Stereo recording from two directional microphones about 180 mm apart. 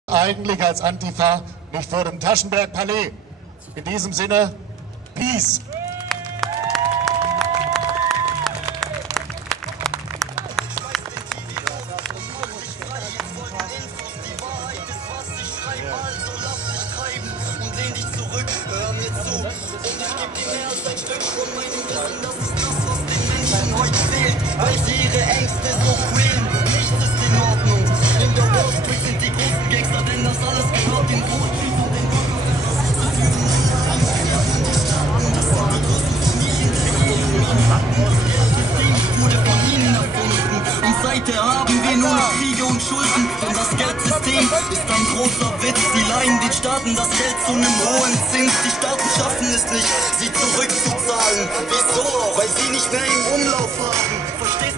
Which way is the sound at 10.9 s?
Centre (ahead or behind).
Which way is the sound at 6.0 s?
Centre (ahead or behind).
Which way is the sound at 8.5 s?
Centre (ahead or behind).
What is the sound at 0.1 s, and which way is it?
A man's voice, 15° right (ahead or behind).